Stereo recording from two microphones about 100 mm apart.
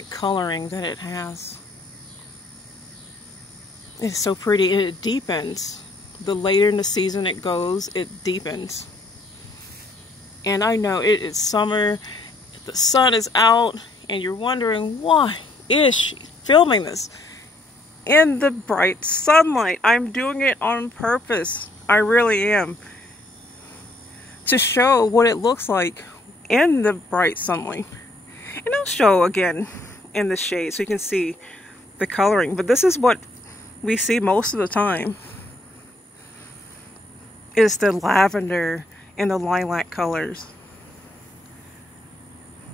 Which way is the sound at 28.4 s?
25° left (ahead or behind).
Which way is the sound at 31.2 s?
15° left (ahead or behind).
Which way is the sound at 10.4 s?
35° left (ahead or behind).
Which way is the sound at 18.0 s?
15° left (ahead or behind).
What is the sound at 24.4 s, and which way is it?
Speech, 25° left (ahead or behind).